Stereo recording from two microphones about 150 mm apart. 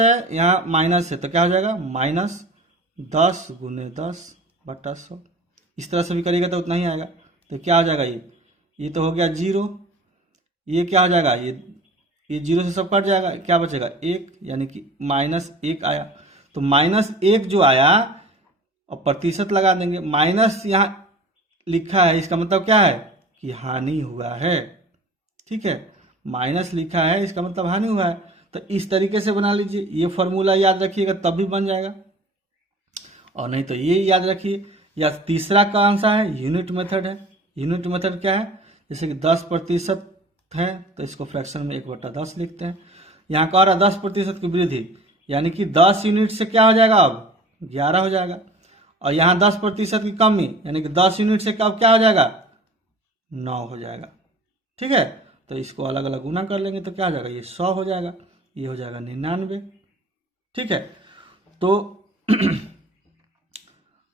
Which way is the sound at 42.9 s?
45° right (ahead or behind).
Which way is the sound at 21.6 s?
45° right (ahead or behind).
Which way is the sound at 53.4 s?
45° right (ahead or behind).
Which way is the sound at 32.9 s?
50° right (ahead or behind).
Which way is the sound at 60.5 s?
35° right (ahead or behind).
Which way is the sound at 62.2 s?
40° right (ahead or behind).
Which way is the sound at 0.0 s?
50° right (ahead or behind).